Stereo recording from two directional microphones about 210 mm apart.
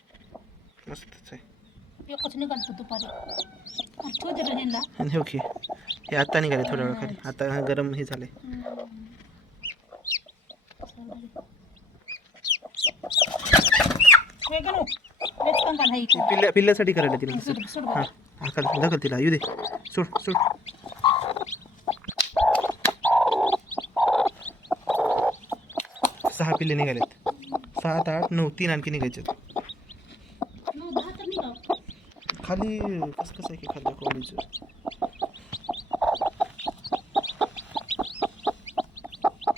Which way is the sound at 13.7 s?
5° left (ahead or behind).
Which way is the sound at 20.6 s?
25° left (ahead or behind).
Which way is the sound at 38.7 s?
5° right (ahead or behind).